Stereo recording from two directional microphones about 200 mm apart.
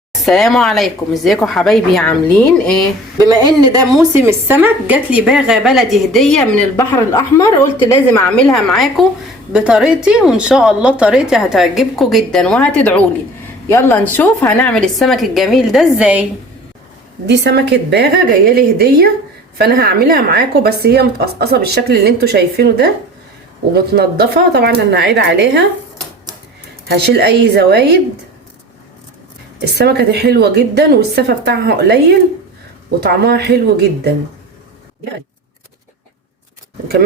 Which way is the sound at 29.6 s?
55° right (ahead or behind).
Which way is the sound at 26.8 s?
55° right (ahead or behind).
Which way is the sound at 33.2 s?
55° right (ahead or behind).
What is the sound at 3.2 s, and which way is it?
A woman's voice, 20° right (ahead or behind).